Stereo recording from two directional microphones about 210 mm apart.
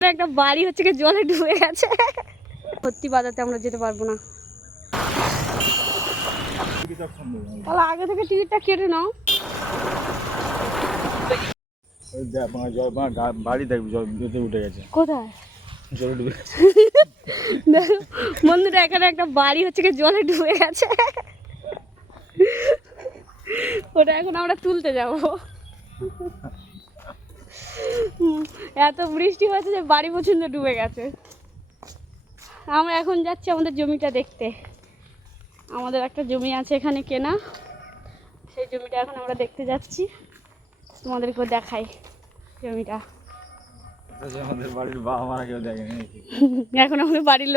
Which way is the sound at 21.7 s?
30° right (ahead or behind).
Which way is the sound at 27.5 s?
15° right (ahead or behind).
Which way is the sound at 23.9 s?
30° right (ahead or behind).